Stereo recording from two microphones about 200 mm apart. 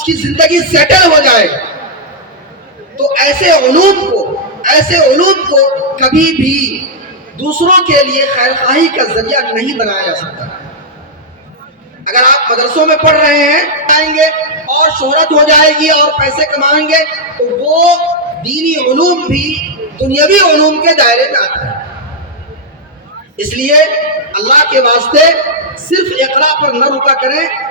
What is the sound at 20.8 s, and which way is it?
A man's voice, 45° right (ahead or behind).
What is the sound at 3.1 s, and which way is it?
A man's voice, 45° right (ahead or behind).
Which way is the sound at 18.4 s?
45° right (ahead or behind).